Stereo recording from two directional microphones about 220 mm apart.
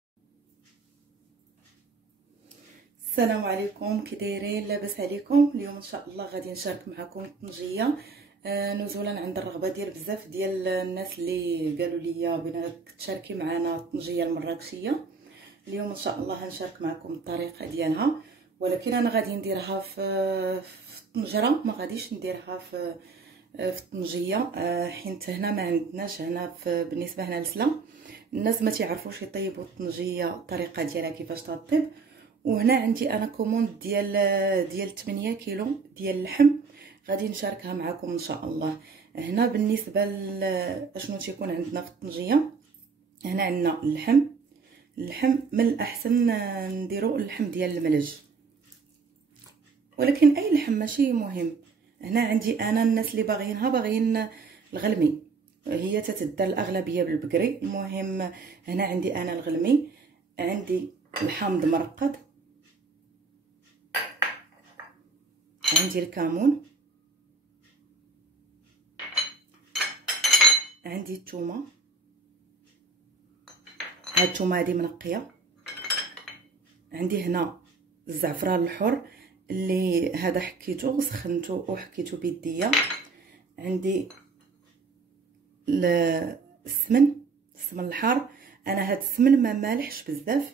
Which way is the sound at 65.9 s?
40° right (ahead or behind).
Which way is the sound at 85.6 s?
50° right (ahead or behind).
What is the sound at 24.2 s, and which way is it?
Speech, 45° right (ahead or behind).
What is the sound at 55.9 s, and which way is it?
Speech, 45° right (ahead or behind).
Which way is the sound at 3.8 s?
45° right (ahead or behind).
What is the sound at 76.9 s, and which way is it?
Speech, 40° right (ahead or behind).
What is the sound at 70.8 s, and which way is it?
Speech, 40° right (ahead or behind).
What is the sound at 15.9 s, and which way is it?
Speech, 45° right (ahead or behind).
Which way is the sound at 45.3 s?
40° right (ahead or behind).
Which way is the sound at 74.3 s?
40° right (ahead or behind).